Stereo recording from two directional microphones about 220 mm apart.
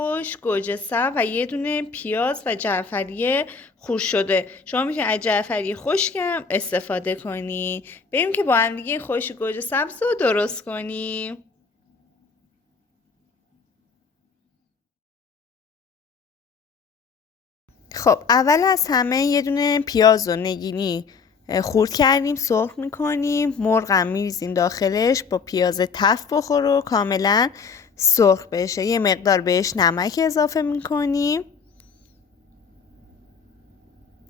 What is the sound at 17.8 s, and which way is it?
A woman's voice, 15° left (ahead or behind).